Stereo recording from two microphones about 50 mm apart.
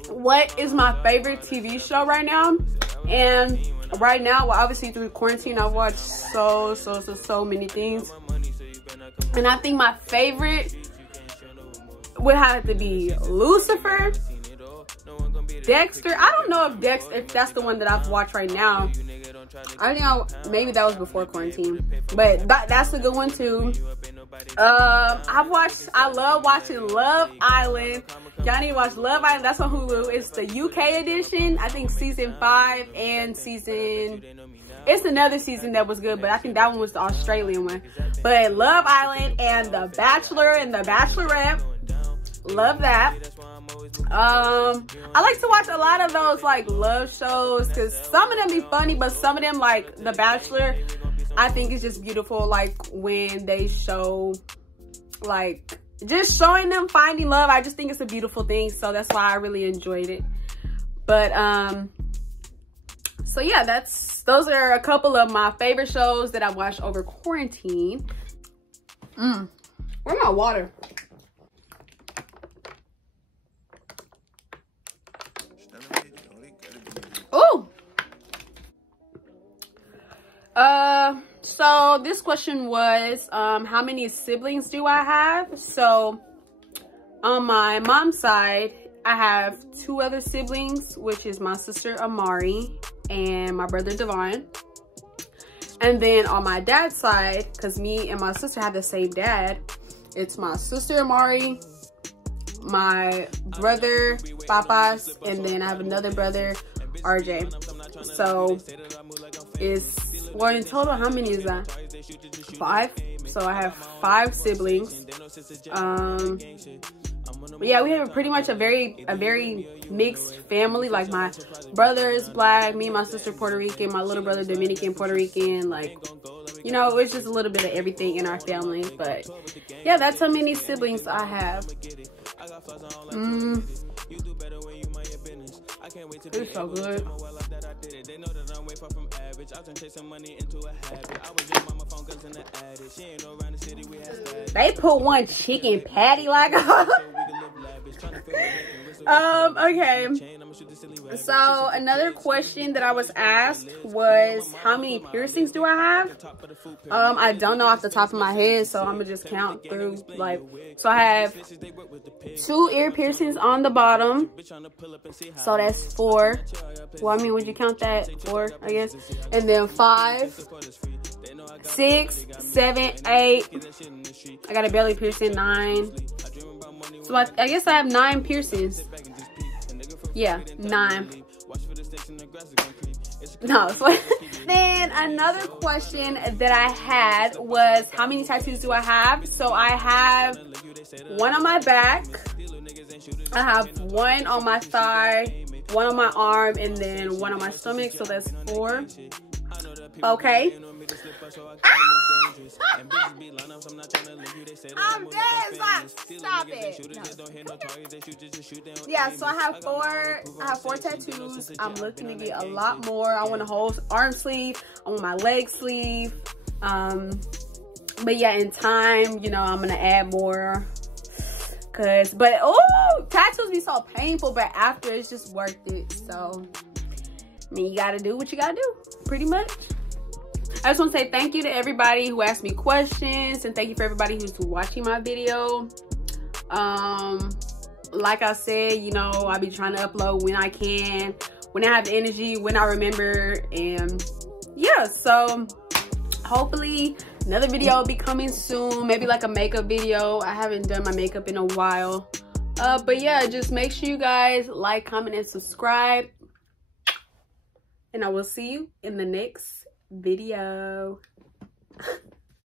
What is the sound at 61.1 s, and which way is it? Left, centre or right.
Speech, right.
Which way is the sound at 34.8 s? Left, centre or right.
Right.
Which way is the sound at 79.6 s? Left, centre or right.
Right.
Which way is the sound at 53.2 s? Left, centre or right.
Right.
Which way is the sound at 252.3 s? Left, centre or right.
Centre.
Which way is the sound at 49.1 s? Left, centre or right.
Right.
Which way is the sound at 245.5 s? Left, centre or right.
Centre.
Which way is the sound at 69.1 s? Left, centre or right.
Right.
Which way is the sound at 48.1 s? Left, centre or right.
Right.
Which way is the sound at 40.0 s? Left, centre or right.
Right.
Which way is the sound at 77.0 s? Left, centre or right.
Centre.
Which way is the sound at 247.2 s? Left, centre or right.
Right.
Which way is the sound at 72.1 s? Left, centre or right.
Centre.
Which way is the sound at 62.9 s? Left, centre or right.
Centre.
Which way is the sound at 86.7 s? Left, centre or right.
Right.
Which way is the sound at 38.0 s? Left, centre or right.
Right.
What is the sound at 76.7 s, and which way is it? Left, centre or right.
Typing, right.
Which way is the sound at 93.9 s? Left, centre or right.
Centre.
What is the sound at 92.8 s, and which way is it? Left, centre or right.
Music, centre.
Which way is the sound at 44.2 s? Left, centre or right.
Right.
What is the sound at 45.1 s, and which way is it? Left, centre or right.
A woman's voice, right.